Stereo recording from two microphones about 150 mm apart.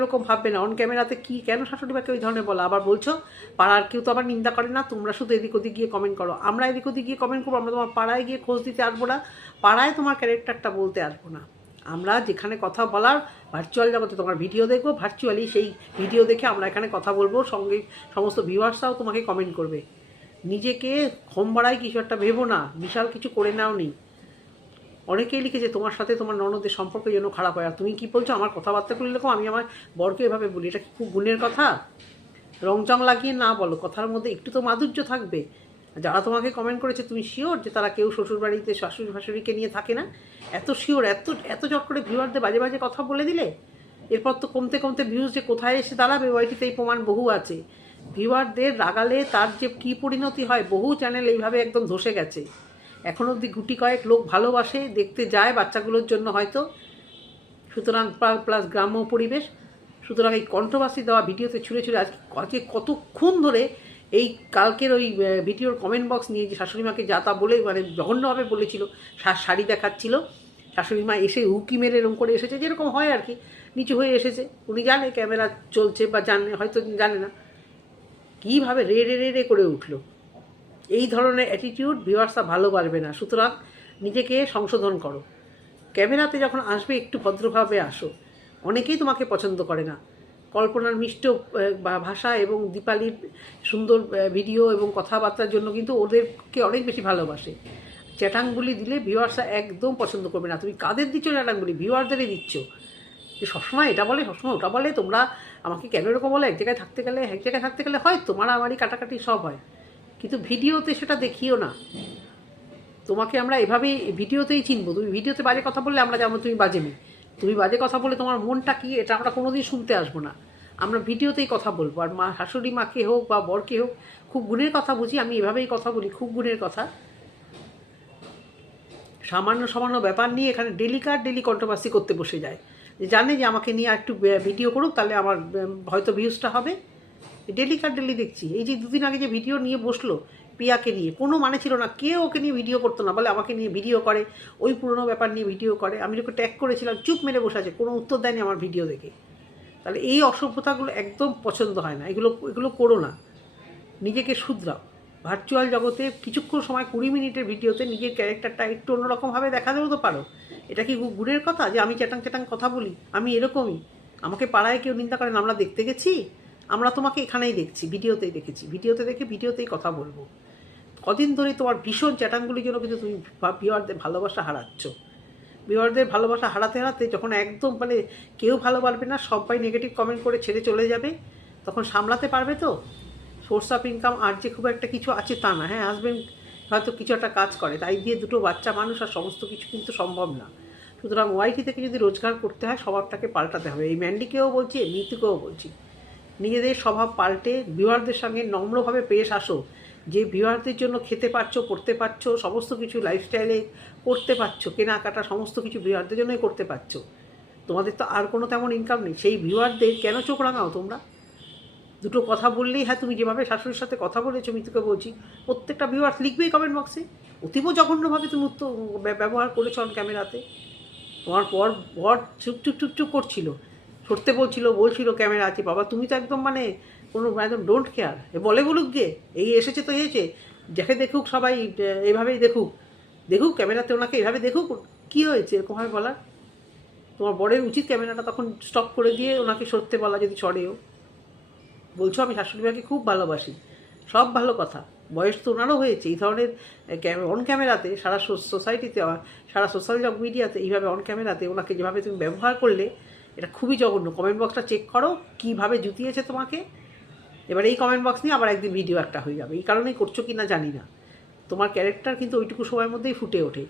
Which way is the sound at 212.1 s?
10° left (ahead or behind).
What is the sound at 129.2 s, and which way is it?
A man's voice, 10° left (ahead or behind).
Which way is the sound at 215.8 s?
10° left (ahead or behind).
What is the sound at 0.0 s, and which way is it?
A woman's voice, 10° left (ahead or behind).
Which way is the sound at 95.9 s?
10° left (ahead or behind).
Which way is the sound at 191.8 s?
15° left (ahead or behind).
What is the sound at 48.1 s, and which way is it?
A woman's voice, 15° left (ahead or behind).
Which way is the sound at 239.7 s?
10° left (ahead or behind).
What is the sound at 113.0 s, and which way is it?
Speech, 10° left (ahead or behind).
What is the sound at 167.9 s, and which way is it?
A man's voice, 10° left (ahead or behind).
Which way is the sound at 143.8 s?
10° left (ahead or behind).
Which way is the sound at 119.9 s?
10° left (ahead or behind).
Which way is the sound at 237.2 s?
10° left (ahead or behind).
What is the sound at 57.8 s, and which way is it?
A woman's voice, 10° left (ahead or behind).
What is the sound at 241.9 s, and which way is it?
Speech, 10° left (ahead or behind).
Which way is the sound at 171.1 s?
10° left (ahead or behind).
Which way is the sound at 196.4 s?
10° left (ahead or behind).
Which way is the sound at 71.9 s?
20° left (ahead or behind).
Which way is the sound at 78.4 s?
10° left (ahead or behind).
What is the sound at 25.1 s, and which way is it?
Speech, 10° left (ahead or behind).